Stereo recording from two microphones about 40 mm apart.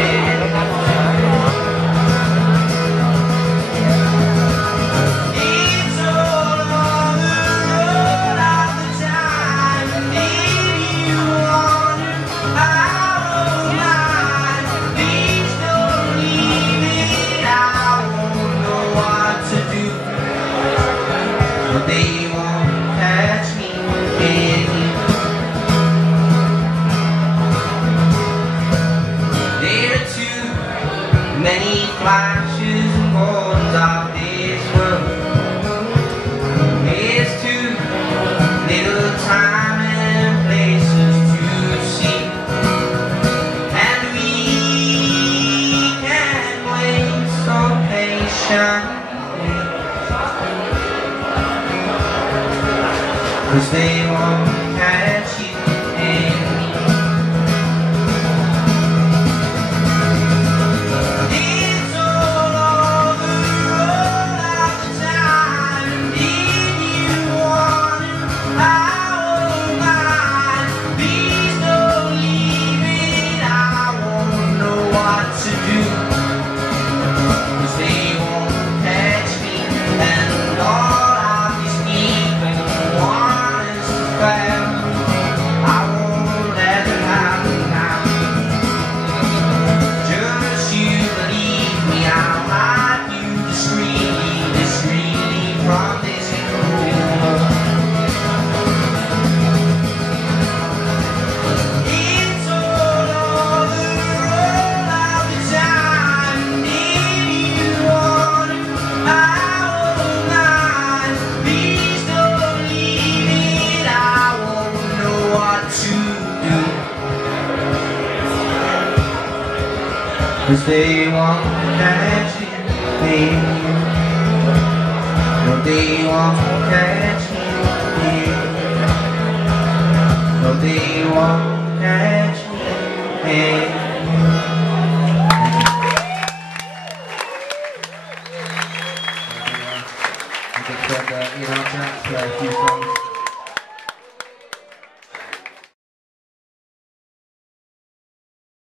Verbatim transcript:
Many flashes and horns of this world. There's too little time and places to see, and we can wait so patiently, 'cause they won't catch you and me. Cause they won't catch you, baby. No, they won't catch you, baby. No, they won't catch you, baby. I think that, uh, you know, tonight play a few songs.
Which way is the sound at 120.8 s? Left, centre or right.
Centre.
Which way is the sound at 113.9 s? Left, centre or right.
Centre.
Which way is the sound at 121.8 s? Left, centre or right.
Left.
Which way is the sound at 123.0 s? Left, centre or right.
Centre.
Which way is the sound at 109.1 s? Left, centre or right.
Centre.